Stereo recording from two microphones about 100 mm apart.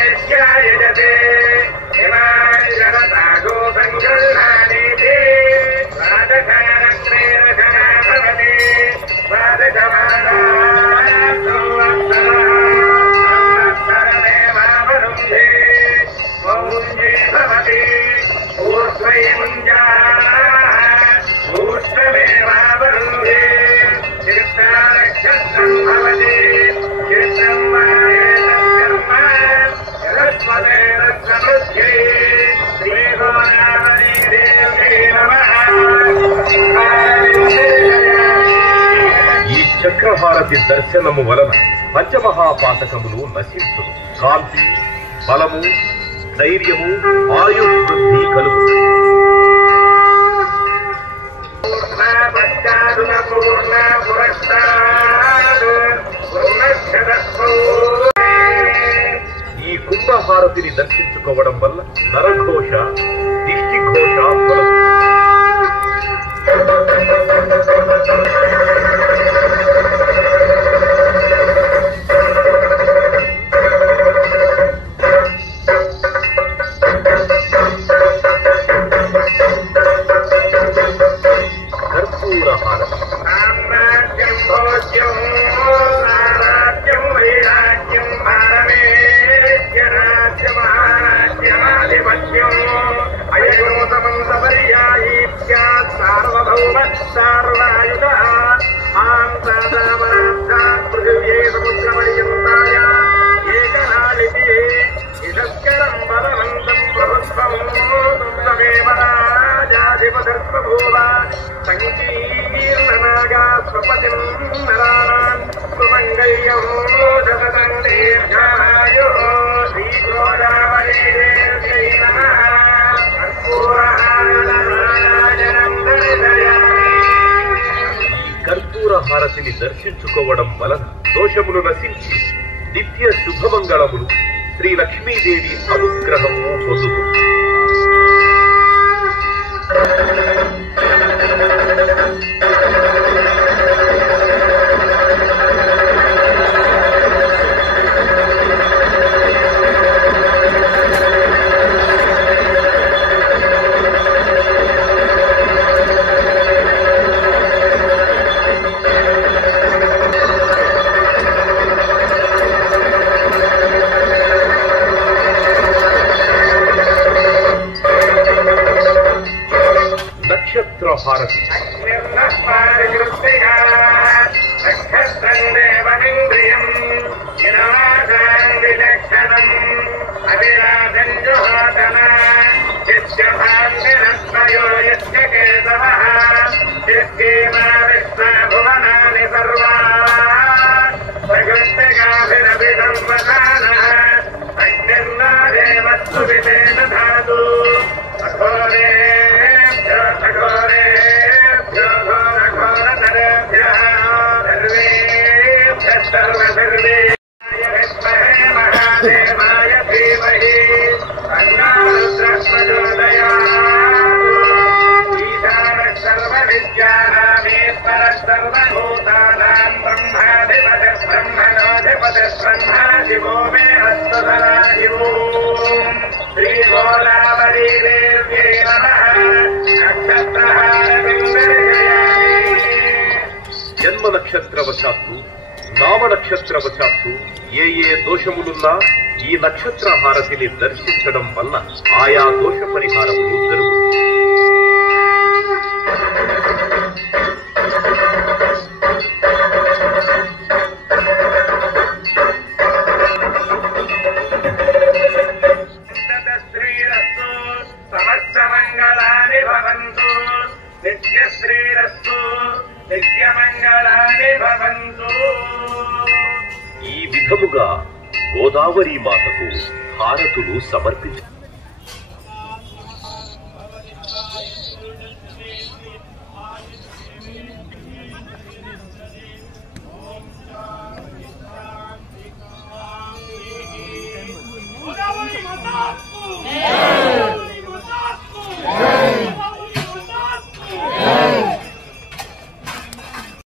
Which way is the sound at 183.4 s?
50° right (ahead or behind).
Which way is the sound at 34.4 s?
40° right (ahead or behind).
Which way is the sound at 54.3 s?
40° left (ahead or behind).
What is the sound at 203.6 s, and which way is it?
Music, 40° right (ahead or behind).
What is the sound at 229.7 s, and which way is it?
Music, 45° right (ahead or behind).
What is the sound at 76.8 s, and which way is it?
Music, 40° right (ahead or behind).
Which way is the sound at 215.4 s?
40° right (ahead or behind).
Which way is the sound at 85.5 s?
50° left (ahead or behind).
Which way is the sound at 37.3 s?
45° right (ahead or behind).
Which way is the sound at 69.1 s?
40° right (ahead or behind).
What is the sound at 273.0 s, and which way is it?
Vehicle, 60° left (ahead or behind).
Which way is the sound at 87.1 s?
45° right (ahead or behind).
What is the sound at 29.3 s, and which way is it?
Synthetic singing, 45° right (ahead or behind).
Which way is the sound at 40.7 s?
40° right (ahead or behind).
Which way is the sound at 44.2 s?
40° right (ahead or behind).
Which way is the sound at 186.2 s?
45° right (ahead or behind).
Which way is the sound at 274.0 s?
65° left (ahead or behind).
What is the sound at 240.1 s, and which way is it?
Speech, 35° right (ahead or behind).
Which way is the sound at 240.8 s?
50° right (ahead or behind).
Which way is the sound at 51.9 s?
Centre (ahead or behind).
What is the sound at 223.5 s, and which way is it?
Music, 45° right (ahead or behind).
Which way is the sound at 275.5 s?
5° left (ahead or behind).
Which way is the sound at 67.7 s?
35° right (ahead or behind).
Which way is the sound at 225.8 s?
40° right (ahead or behind).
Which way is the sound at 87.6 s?
40° right (ahead or behind).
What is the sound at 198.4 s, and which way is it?
Music, 45° right (ahead or behind).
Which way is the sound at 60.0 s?
45° left (ahead or behind).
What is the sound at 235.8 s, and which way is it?
Speech, 50° right (ahead or behind).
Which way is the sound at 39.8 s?
40° right (ahead or behind).